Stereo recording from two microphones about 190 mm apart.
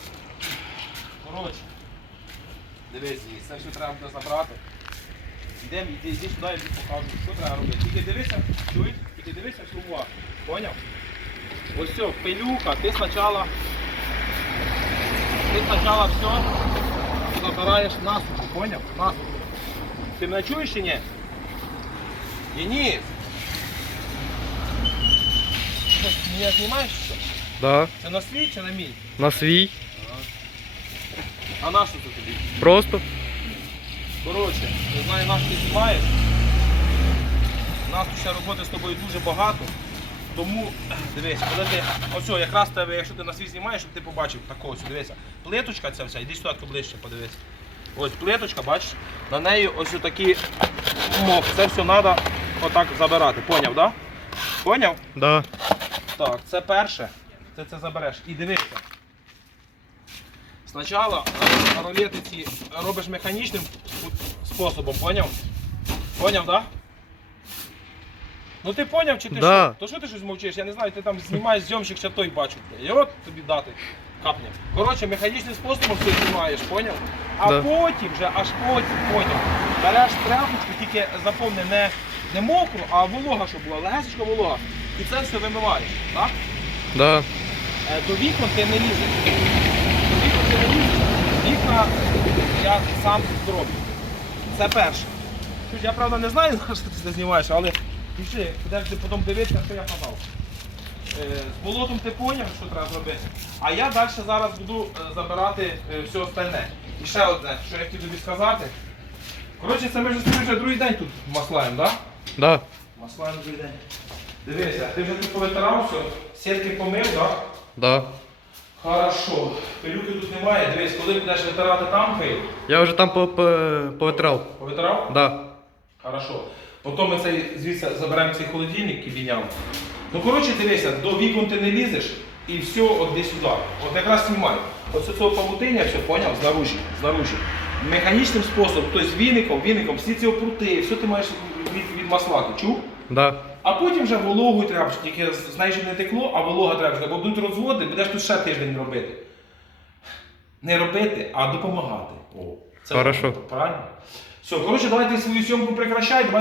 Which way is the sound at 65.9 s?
5° right (ahead or behind).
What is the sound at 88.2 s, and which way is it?
Speech, 40° right (ahead or behind).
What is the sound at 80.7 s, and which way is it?
Speech, 40° right (ahead or behind).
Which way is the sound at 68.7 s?
5° right (ahead or behind).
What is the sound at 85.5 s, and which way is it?
Speech, 90° right.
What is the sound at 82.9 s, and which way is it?
A man's voice, centre (ahead or behind).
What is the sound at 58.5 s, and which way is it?
Speech, 20° right (ahead or behind).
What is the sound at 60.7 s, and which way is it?
Speech, centre (ahead or behind).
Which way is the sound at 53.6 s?
Centre (ahead or behind).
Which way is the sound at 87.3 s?
90° right.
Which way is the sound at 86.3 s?
90° right.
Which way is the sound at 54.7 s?
Centre (ahead or behind).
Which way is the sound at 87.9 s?
90° right.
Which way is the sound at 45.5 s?
5° right (ahead or behind).